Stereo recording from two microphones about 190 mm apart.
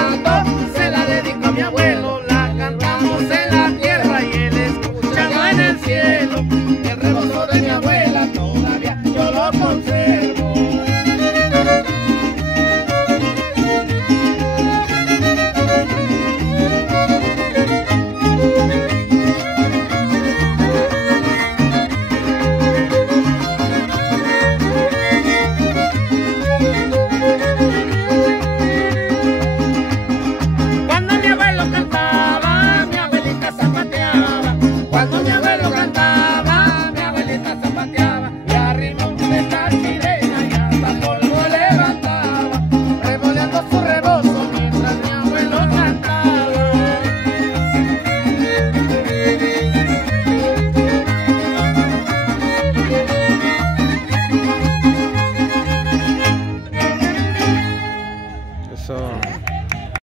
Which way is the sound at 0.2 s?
5° right (ahead or behind).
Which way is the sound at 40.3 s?
35° left (ahead or behind).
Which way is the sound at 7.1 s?
20° right (ahead or behind).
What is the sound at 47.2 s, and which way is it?
Music, 60° left (ahead or behind).